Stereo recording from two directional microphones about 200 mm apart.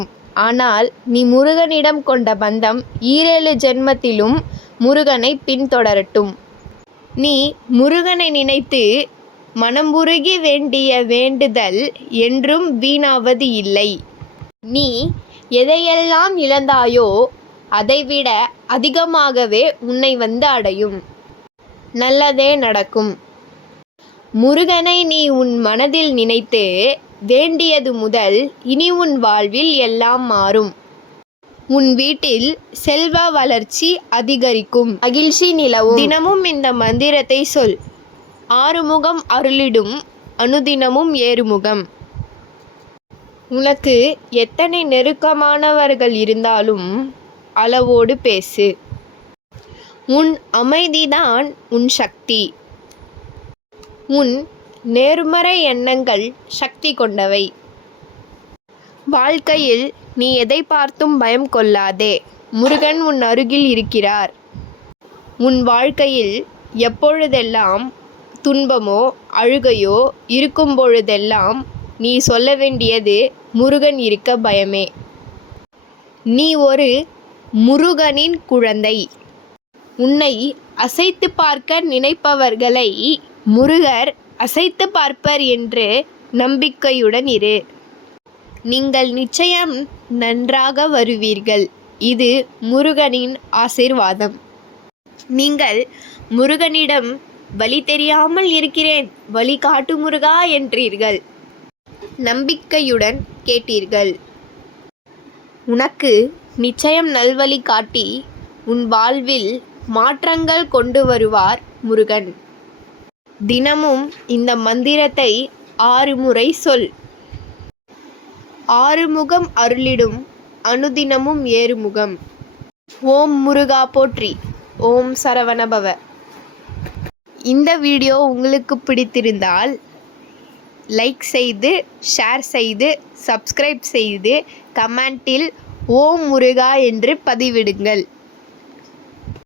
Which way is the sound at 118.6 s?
35° left (ahead or behind).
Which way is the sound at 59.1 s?
40° left (ahead or behind).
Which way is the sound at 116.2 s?
30° left (ahead or behind).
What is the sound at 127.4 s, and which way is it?
Speech, 45° left (ahead or behind).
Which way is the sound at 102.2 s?
40° left (ahead or behind).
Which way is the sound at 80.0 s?
20° left (ahead or behind).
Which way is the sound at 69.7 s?
35° left (ahead or behind).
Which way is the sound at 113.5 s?
40° left (ahead or behind).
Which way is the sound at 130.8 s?
40° left (ahead or behind).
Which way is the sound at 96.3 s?
30° left (ahead or behind).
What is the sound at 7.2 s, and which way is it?
A woman's voice, 40° left (ahead or behind).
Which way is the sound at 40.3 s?
35° left (ahead or behind).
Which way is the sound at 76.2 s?
35° left (ahead or behind).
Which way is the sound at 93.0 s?
35° left (ahead or behind).